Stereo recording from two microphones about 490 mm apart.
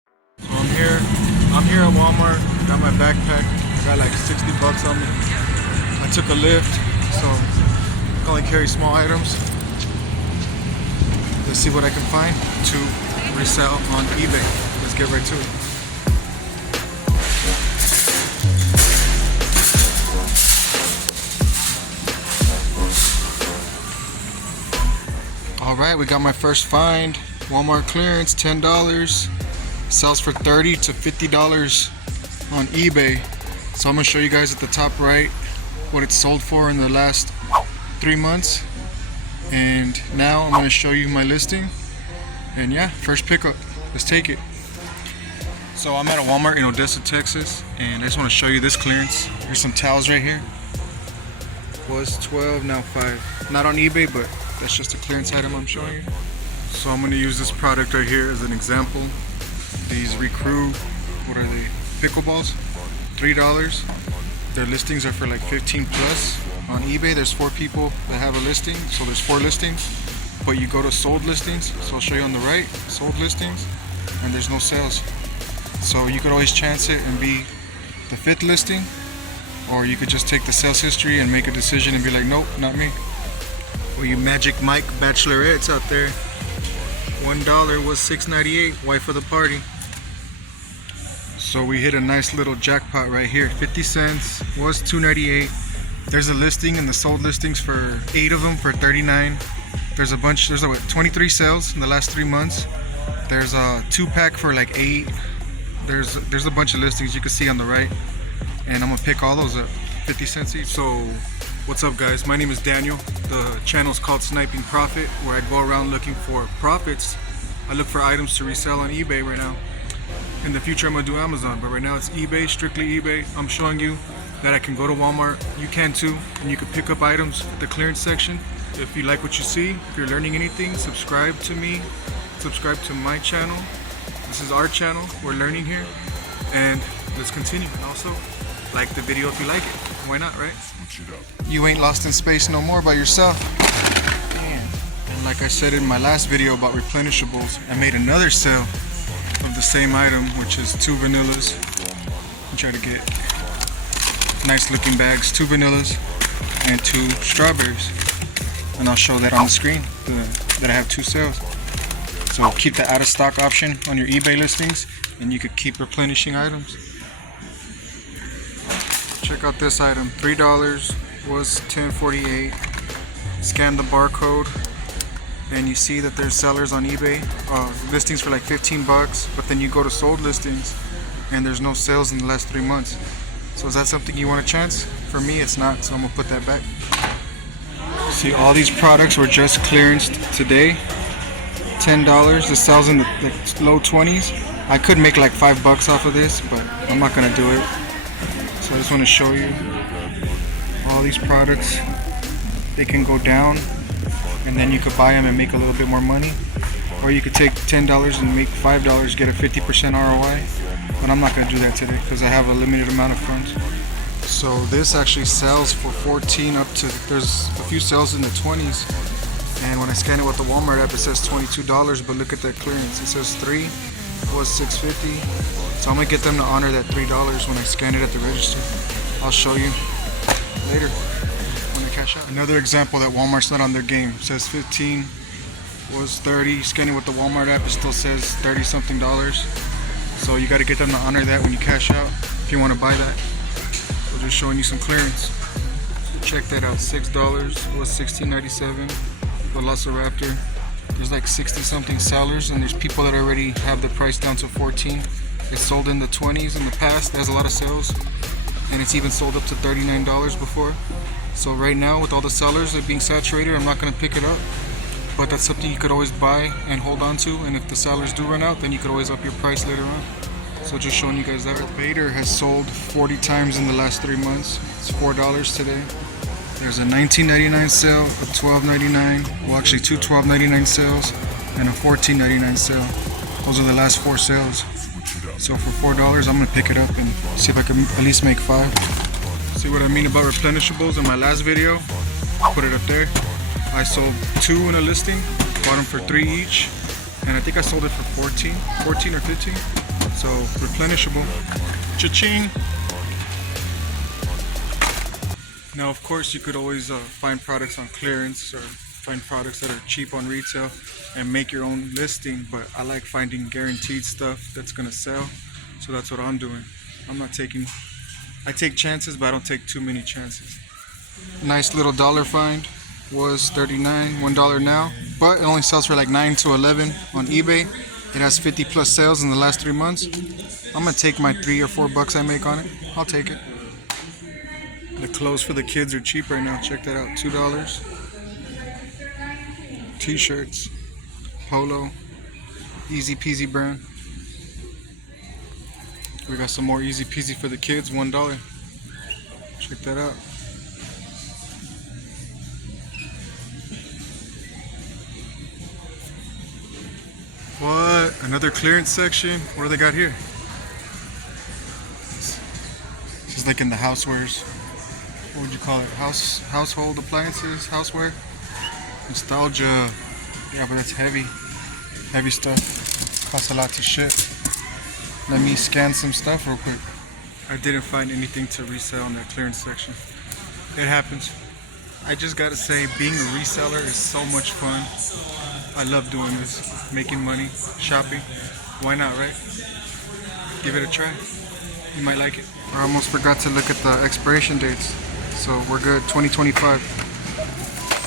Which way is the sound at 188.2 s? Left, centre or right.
Left.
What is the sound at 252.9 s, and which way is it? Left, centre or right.
Speech, left.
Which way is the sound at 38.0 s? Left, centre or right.
Left.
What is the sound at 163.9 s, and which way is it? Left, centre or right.
Speech, left.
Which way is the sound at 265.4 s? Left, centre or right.
Left.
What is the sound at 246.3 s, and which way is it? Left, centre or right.
Speech, left.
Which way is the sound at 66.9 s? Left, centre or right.
Left.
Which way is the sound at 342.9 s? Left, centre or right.
Left.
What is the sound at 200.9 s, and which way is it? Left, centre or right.
Speech, left.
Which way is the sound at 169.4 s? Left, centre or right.
Left.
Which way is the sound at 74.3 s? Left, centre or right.
Left.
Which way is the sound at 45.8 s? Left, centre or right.
Left.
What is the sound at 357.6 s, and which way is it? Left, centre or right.
Speech, left.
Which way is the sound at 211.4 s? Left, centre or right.
Left.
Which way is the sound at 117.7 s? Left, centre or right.
Left.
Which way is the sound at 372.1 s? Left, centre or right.
Left.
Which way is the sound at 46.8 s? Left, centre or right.
Left.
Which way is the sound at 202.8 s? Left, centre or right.
Left.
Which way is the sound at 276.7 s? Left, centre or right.
Left.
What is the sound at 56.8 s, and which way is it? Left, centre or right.
Speech, left.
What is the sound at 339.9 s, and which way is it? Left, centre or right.
Speech, left.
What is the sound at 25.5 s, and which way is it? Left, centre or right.
Speech, left.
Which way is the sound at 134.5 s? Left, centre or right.
Left.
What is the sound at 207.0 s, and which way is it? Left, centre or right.
Speech, left.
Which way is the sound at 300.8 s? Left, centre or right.
Left.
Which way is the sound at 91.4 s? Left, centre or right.
Left.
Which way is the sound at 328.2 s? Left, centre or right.
Left.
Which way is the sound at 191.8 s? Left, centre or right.
Left.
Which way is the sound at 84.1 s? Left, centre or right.
Left.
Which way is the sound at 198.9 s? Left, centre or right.
Left.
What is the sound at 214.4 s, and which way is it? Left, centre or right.
Speech, left.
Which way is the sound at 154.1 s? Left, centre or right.
Left.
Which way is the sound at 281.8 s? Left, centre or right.
Left.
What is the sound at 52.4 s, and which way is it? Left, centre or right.
Speech, left.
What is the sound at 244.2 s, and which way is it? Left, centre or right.
Speech, left.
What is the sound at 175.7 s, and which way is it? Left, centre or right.
Speech, left.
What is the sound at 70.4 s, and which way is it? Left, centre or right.
Speech, left.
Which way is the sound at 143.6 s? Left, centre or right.
Left.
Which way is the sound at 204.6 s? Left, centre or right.
Left.